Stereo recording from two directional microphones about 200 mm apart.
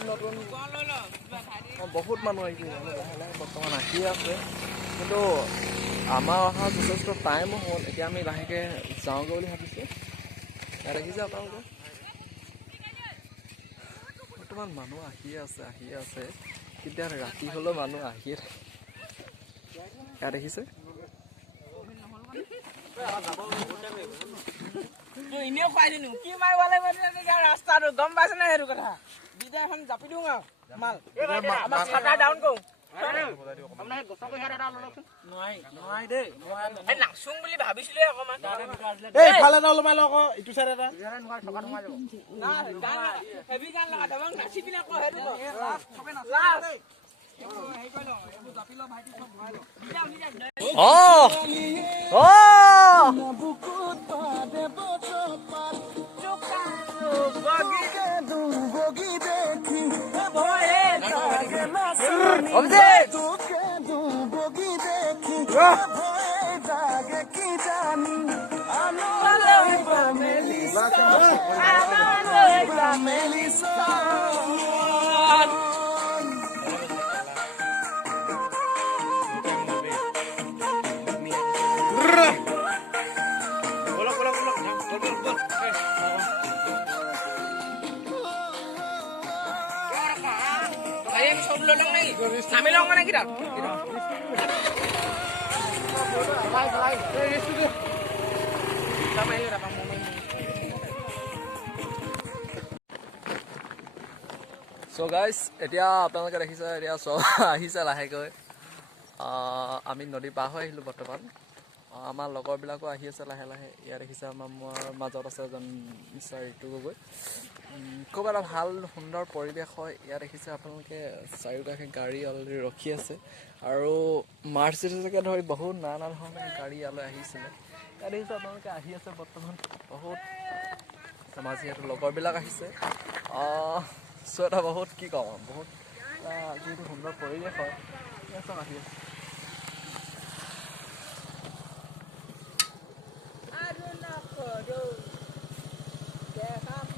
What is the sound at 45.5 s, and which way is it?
Speech, 10° left (ahead or behind).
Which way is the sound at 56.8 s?
Centre (ahead or behind).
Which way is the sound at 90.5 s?
20° right (ahead or behind).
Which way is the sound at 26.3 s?
25° right (ahead or behind).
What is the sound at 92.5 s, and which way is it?
A man's voice, 20° right (ahead or behind).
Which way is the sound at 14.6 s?
15° left (ahead or behind).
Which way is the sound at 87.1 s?
10° right (ahead or behind).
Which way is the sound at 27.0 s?
55° left (ahead or behind).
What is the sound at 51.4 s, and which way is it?
Music, 40° right (ahead or behind).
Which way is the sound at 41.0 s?
20° left (ahead or behind).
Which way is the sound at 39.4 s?
20° left (ahead or behind).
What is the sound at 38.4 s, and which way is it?
Speech, 40° right (ahead or behind).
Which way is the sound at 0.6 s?
30° right (ahead or behind).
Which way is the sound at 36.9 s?
10° right (ahead or behind).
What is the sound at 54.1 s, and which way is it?
Speech, 25° right (ahead or behind).